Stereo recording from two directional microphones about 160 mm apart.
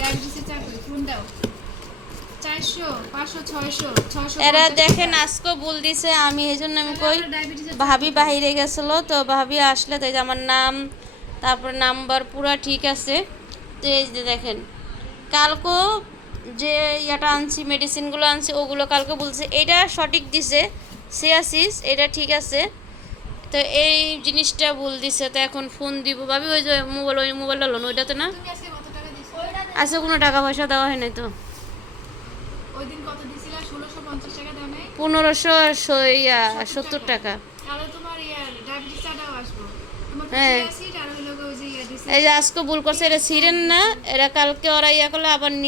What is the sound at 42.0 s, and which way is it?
A woman's voice, 20° right (ahead or behind).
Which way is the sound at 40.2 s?
20° right (ahead or behind).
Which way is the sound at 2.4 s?
40° right (ahead or behind).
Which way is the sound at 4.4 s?
15° right (ahead or behind).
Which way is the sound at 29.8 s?
25° right (ahead or behind).